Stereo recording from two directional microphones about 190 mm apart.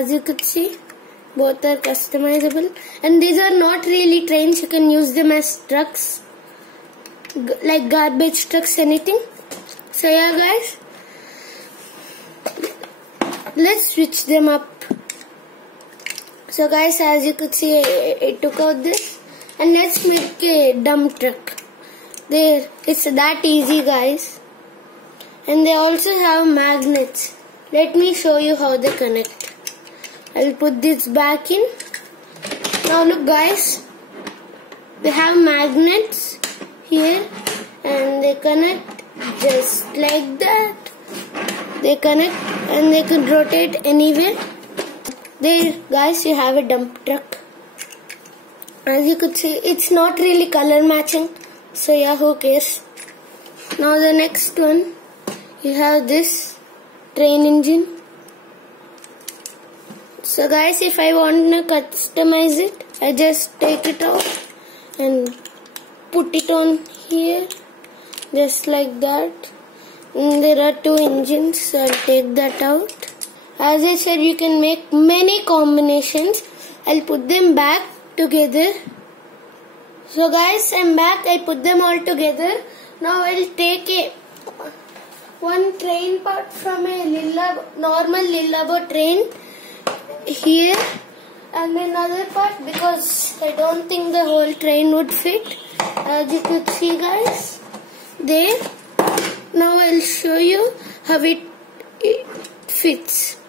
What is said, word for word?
As you could see, both are customizable, and these are not really trains. You can use them as trucks, like garbage trucks, anything. So yeah guys, let's switch them up. So guys, as you could see, I, I took out this, and let's make a dump truck. There, it's that easy guys. And they also have magnets. Let me show you how they connect. I'll put this back in. Now look guys, they have magnets here, and they connect just like that. They connect and they can rotate anywhere. There guys, you have a dump truck. As you could see, it's not really color matching, so yeah, who cares. Now the next one, you have this train engine. So guys, if I want to customize it, I just take it out and put it on here, just like that. And there are two engines, so I'll take that out. As I said, you can make many combinations. I'll put them back together. So guys, I'm back. I put them all together. Now I'll take a one train part from a Lillabo, normal Lillabo train here, and another part, because I don't think the whole train would fit. As you could see guys, there. Now I'll show you how it, it fits.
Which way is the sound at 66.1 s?
30° left (ahead or behind).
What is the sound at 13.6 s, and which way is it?
Speech, 45° left (ahead or behind).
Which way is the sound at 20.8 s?
55° left (ahead or behind).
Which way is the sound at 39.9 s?
55° left (ahead or behind).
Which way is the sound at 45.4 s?
45° left (ahead or behind).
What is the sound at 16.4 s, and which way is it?
A child's voice, 50° left (ahead or behind).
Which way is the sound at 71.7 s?
55° left (ahead or behind).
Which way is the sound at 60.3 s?
50° left (ahead or behind).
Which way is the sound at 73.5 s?
25° left (ahead or behind).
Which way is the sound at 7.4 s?
60° left (ahead or behind).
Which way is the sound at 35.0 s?
55° left (ahead or behind).